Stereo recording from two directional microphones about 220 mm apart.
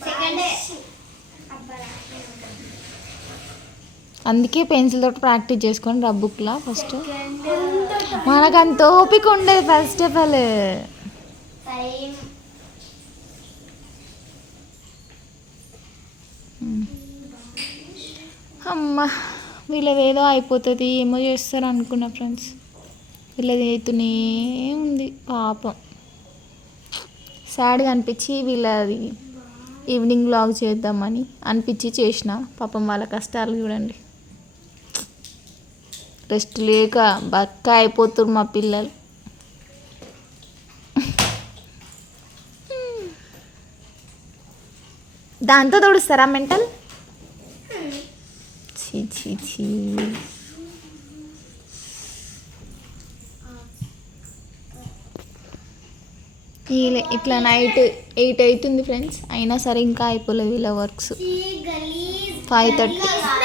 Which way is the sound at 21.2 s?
25° left (ahead or behind).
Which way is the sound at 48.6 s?
5° left (ahead or behind).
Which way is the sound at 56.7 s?
10° left (ahead or behind).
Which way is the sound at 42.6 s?
15° left (ahead or behind).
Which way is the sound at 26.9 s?
20° left (ahead or behind).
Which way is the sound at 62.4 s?
15° left (ahead or behind).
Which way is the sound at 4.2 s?
20° left (ahead or behind).